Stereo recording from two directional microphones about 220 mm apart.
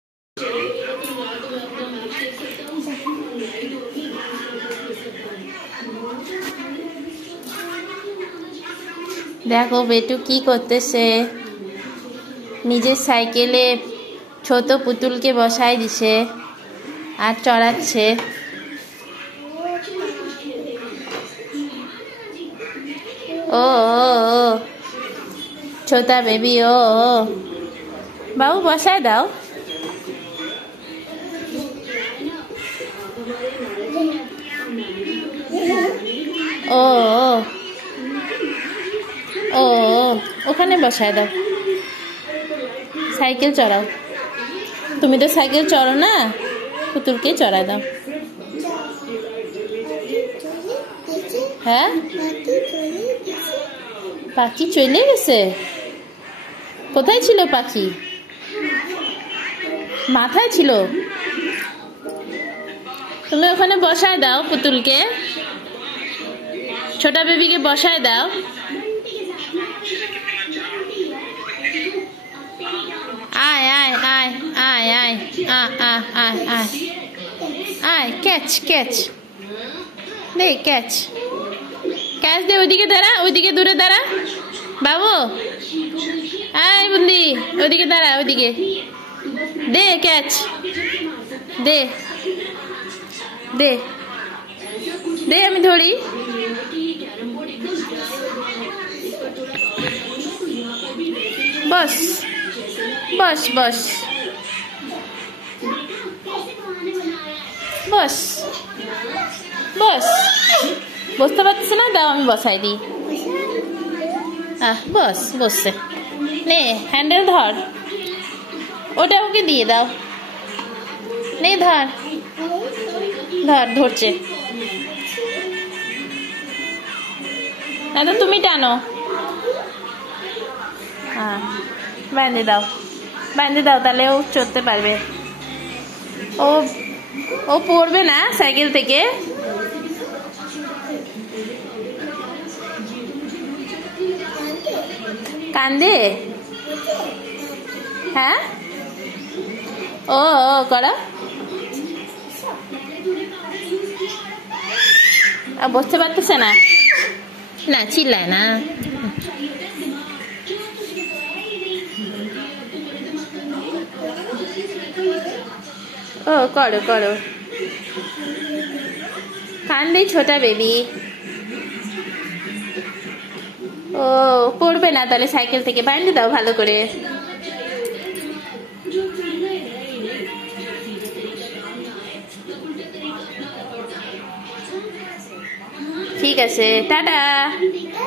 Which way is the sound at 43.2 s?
35° left (ahead or behind).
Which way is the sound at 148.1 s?
15° left (ahead or behind).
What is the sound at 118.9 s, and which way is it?
A woman's voice, 25° left (ahead or behind).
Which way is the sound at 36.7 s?
15° left (ahead or behind).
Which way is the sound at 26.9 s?
30° left (ahead or behind).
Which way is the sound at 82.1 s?
15° left (ahead or behind).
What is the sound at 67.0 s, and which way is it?
A woman's voice, 20° left (ahead or behind).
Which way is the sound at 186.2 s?
10° left (ahead or behind).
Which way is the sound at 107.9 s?
15° left (ahead or behind).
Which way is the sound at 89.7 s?
20° left (ahead or behind).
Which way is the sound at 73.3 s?
15° left (ahead or behind).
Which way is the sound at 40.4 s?
35° left (ahead or behind).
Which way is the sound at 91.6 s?
15° left (ahead or behind).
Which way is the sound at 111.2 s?
20° left (ahead or behind).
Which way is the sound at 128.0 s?
25° left (ahead or behind).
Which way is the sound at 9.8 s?
Centre (ahead or behind).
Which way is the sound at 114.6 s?
35° left (ahead or behind).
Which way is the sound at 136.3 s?
10° left (ahead or behind).